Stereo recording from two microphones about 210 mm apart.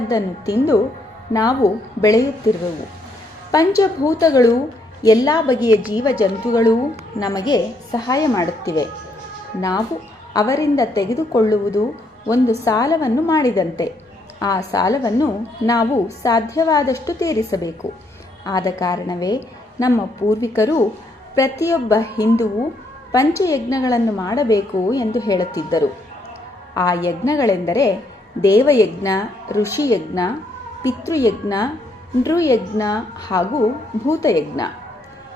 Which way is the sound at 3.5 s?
15° left (ahead or behind).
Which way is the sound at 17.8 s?
15° left (ahead or behind).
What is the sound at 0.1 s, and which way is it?
A woman's voice, 15° left (ahead or behind).